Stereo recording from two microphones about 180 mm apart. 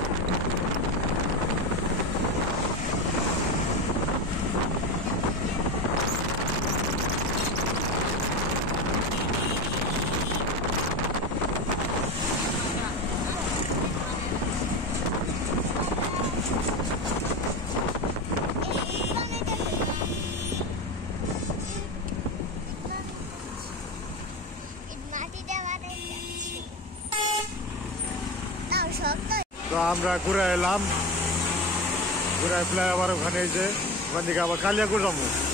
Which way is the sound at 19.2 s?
35° right (ahead or behind).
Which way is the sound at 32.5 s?
Centre (ahead or behind).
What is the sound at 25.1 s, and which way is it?
Child singing, 40° right (ahead or behind).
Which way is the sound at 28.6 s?
60° right (ahead or behind).